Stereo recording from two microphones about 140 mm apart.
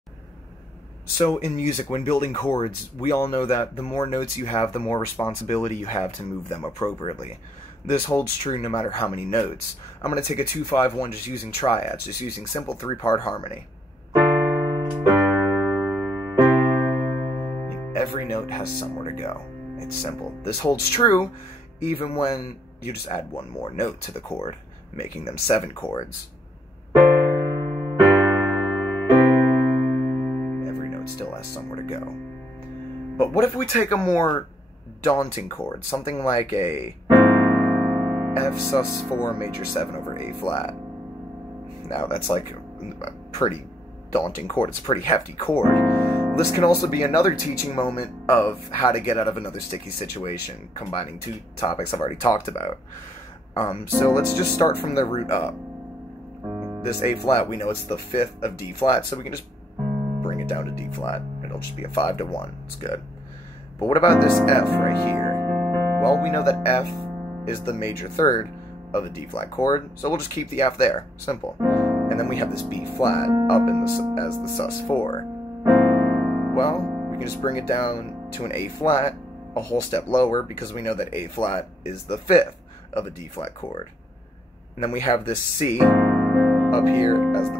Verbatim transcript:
So in music, when building chords, we all know that the more notes you have, the more responsibility you have to move them appropriately. This holds true no matter how many notes. I'm going to take a two five one just using triads, just using simple three-part harmony. Every note has somewhere to go. It's simple. This holds true even when you just add one more note to the chord, making them seven chords. Every note still has somewhere to go. But what if we take a more daunting chord, something like a F sus four major seven over A flat? Now that's like a pretty daunting chord. It's a pretty hefty chord. This can also be another teaching moment of how to get out of another sticky situation, combining two topics I've already talked about. Um, so let's just start from the root up. This A flat, we know it's the fifth of D flat, so we can just bring it down to D flat. It'll just be a five to one. It's good. But what about this F right here? Well, we know that F is the major third of a D flat chord, so we'll just keep the F there. Simple. And then we have this B flat up in the, as the sus four. Well, we can just bring it down to an A flat, a whole step lower, because we know that A flat is the fifth of a D flat chord. And then we have this C up here as the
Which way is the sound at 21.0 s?
25° left (ahead or behind).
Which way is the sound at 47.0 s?
25° left (ahead or behind).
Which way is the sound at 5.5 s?
50° left (ahead or behind).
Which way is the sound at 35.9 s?
30° left (ahead or behind).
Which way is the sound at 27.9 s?
25° right (ahead or behind).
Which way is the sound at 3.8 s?
40° left (ahead or behind).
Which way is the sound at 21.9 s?
40° left (ahead or behind).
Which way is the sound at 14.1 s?
25° right (ahead or behind).